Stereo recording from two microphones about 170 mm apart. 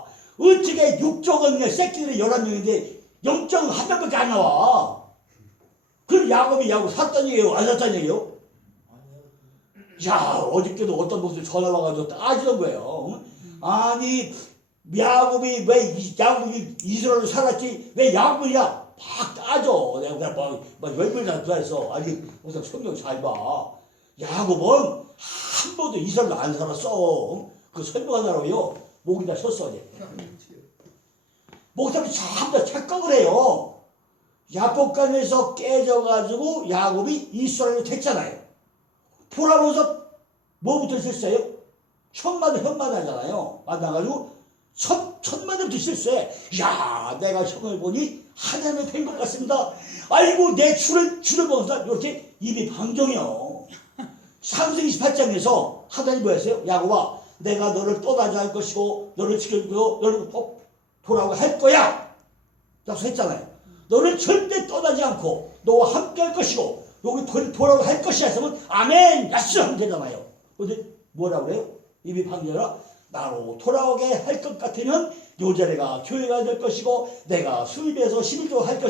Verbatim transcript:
어떻게 육족은 그냥 새끼들이 열한 명인데 영적 한 명밖에 안 나와. 그럼 야곱이 야곱 샀던 얘기예요? 안 샀던 얘기예요? 야, 어저께도 어떤 목소리 전화 와가지고 따지던 거예요. 아니, 야곱이 왜 야곱이 이스라엘로 살았지? 왜 야곱이야? 막 따져. 내가 막, 막 열불 다 했어. 아니, 무슨 성경 잘 봐. 야곱은 한 번도 이스라엘로 안 살았어. 그 설명하느라고요. 목이 다 섰어, 어제. 목사님이 참 다 착각을 해요. 야복강에서 깨져가지고 야곱이 이스라엘로 됐잖아요. 보라면서 뭐부터 실수해요? 천마다 현마다 하잖아요. 만나가지고 천, 천마다부터 실수해. 야, 내가 형을 보니 하나님을 뵌 것 같습니다. 아이고, 내 주를, 주를 보면서 이렇게 입이 방정이요. 창세기 이십팔 장에서 하나님 뭐였어요? 야곱아, 내가 너를 떠나지 않을 것이고 너를 지켜주고 너를 돌아오게 할 거야. 약속했잖아요. 너를 절대 떠나지 않고 너와 함께 할 것이고 여기 돌아오게 할 것이야 했으면 아멘 야스 하면 되잖아요. 근데 뭐라고 그래요? 입이 방정이라 나로 돌아오게 할 것 같으면 요 자리가 교회가 될 것이고 내가 수입해서 십일 조 할 것이고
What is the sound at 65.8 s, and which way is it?
A man's voice, 30° right (ahead or behind).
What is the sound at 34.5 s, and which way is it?
A man's voice, 35° right (ahead or behind).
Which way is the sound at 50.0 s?
30° right (ahead or behind).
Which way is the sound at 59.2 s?
30° right (ahead or behind).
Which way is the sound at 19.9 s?
30° right (ahead or behind).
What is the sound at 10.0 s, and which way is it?
A man's voice, 30° right (ahead or behind).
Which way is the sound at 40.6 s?
30° right (ahead or behind).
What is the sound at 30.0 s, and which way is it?
Speech, 60° right (ahead or behind).